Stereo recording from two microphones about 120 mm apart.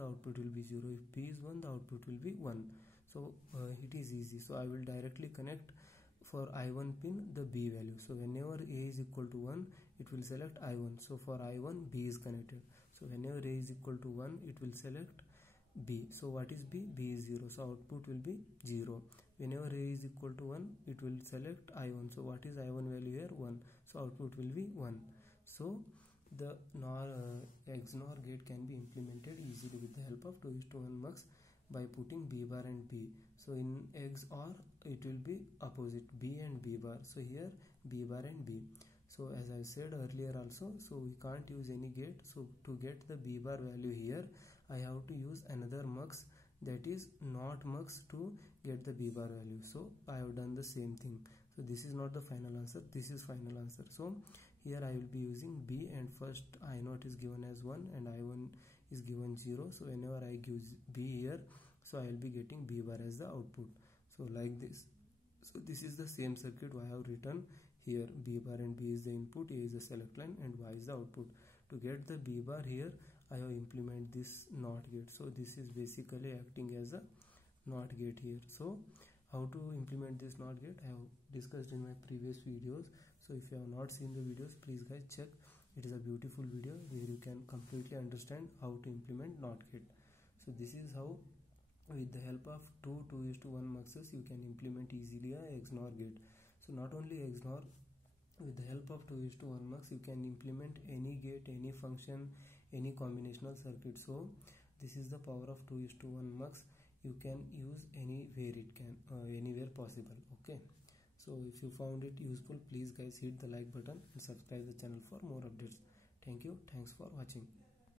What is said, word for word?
the output will be zero. If P is one, the output will be one. So uh, it is easy. So I will directly connect for I one pin the B value. So whenever A is equal to one, it will select I one. So for I one, B is connected. So whenever A is equal to one, it will select B. So what is B? B is zero. So output will be zero. Whenever A is equal to one, it will select I one. So what is I one value here? one. So output will be one. So the NOR uh, X NOR gate can be implemented easily with the help of two is to one mux by putting B bar and B. So in X OR it will be opposite, B and B bar. So here B bar and B. So as I said earlier also, so we can't use any gate. So to get the B bar value here, I have to use another mux, that is not mux, to get the B bar value. So I have done the same thing. So this is not the final answer, this is final answer. So here I will be using B, and first I zero is given as one and I one is given zero. So whenever I give B here, so I will be getting B bar as the output. So like this. So this is the same circuit I have written here. B bar and B is the input, A is the select line, and Y is the output. To get the B bar here, I have implement this NOT gate. So this is basically acting as a NOT gate here. So how to implement this NOT gate I have discussed in my previous videos. So if you have not seen the videos, please guys check. It is a beautiful video where you can completely understand how to implement NOT gate. So this is how, with the help of two two is to one muxes, you can implement easily a X NOR gate. So not only X NOR, with the help of two is to one mux, you can implement any gate, any function, any combinational circuit. So this is the power of two is to one mux. You can use anywhere it can, uh, anywhere possible. Okay. So if you found it useful, please guys hit the like button and subscribe the channel for more updates. Thank you. Thanks for watching.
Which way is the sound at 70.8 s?
25° left (ahead or behind).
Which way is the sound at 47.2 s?
20° left (ahead or behind).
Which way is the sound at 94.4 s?
20° left (ahead or behind).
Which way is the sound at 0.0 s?
15° left (ahead or behind).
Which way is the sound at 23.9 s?
20° left (ahead or behind).